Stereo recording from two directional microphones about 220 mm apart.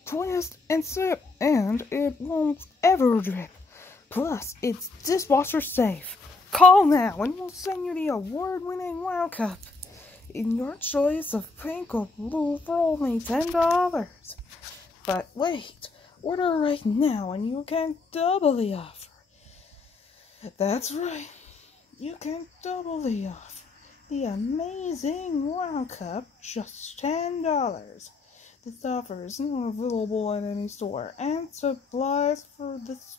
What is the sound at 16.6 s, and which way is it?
Speech, 25° left (ahead or behind).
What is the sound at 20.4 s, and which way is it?
Speech, 30° left (ahead or behind).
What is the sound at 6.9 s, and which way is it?
Speech, 10° left (ahead or behind).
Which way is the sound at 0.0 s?
10° left (ahead or behind).